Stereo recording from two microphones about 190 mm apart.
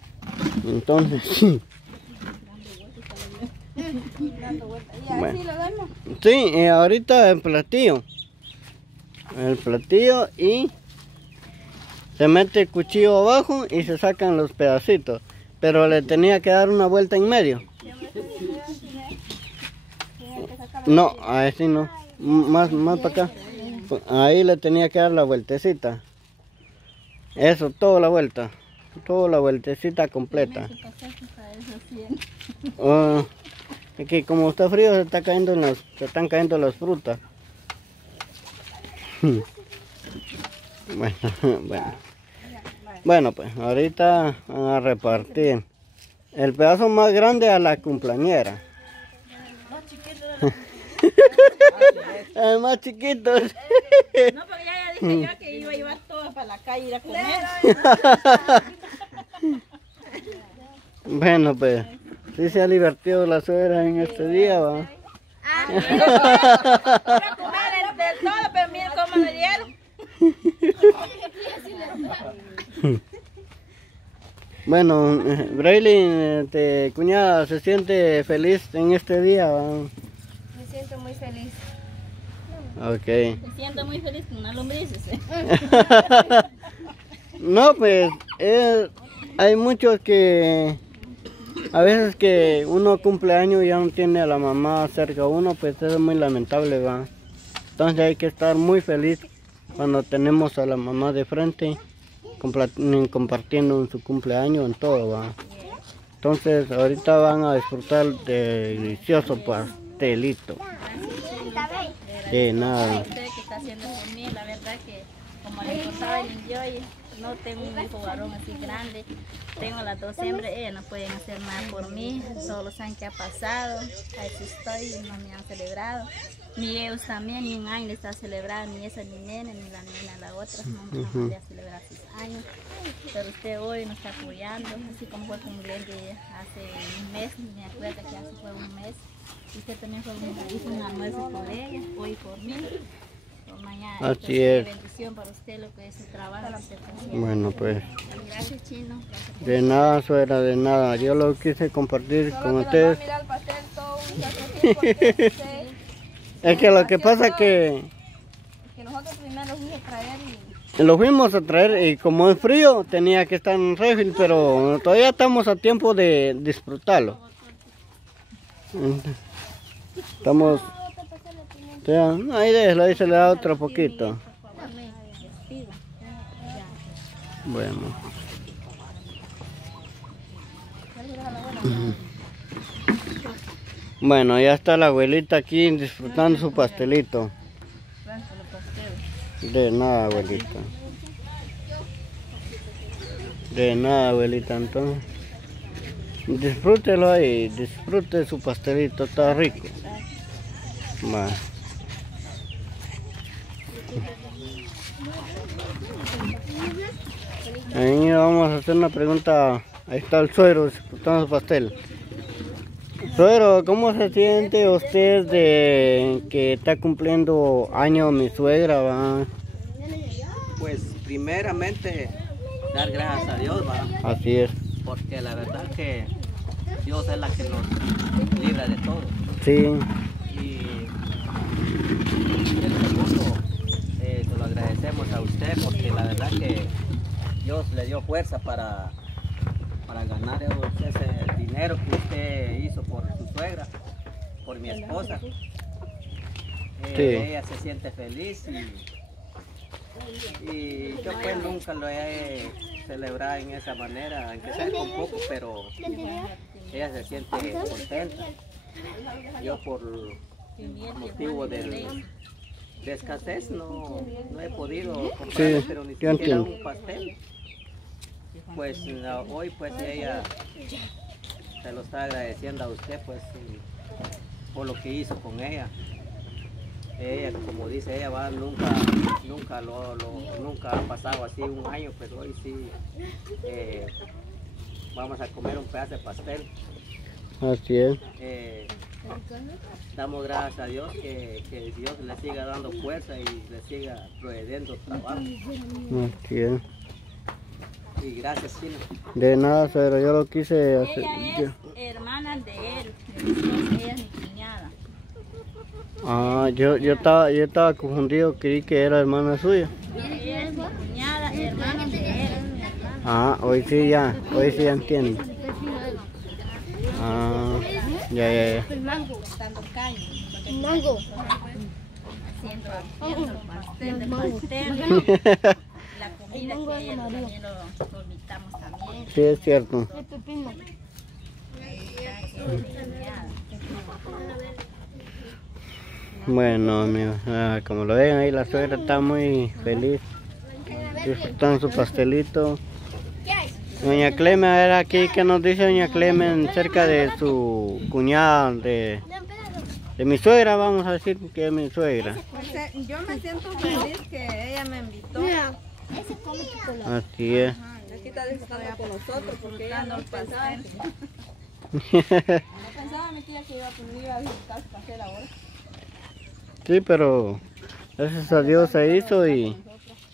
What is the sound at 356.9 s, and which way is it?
Speech, 10° right (ahead or behind).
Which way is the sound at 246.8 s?
5° right (ahead or behind).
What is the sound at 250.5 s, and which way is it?
Speech, 10° right (ahead or behind).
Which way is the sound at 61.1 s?
5° left (ahead or behind).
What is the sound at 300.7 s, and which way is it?
A woman's voice, 15° left (ahead or behind).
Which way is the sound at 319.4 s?
20° left (ahead or behind).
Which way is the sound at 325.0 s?
5° right (ahead or behind).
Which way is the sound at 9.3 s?
10° right (ahead or behind).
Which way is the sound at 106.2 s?
5° left (ahead or behind).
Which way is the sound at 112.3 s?
20° right (ahead or behind).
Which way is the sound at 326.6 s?
30° left (ahead or behind).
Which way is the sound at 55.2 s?
60° right (ahead or behind).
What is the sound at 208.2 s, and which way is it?
Speech, 10° left (ahead or behind).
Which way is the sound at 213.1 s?
5° left (ahead or behind).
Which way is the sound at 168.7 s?
Centre (ahead or behind).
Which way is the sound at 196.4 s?
10° left (ahead or behind).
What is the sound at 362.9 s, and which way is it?
Speech, 25° left (ahead or behind).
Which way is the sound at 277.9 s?
15° right (ahead or behind).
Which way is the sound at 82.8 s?
Centre (ahead or behind).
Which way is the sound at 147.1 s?
5° right (ahead or behind).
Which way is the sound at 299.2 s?
15° left (ahead or behind).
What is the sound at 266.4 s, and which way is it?
A man's voice, 10° right (ahead or behind).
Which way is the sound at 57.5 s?
15° left (ahead or behind).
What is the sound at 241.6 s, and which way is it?
Speech, 10° right (ahead or behind).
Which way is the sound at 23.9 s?
25° right (ahead or behind).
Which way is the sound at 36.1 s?
10° right (ahead or behind).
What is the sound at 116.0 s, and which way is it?
Child singing, 15° right (ahead or behind).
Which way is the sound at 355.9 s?
30° left (ahead or behind).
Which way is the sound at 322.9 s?
25° left (ahead or behind).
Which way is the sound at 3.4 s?
30° right (ahead or behind).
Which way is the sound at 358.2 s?
50° left (ahead or behind).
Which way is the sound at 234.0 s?
5° right (ahead or behind).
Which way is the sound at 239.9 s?
20° right (ahead or behind).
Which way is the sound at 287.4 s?
25° left (ahead or behind).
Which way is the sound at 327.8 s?
45° left (ahead or behind).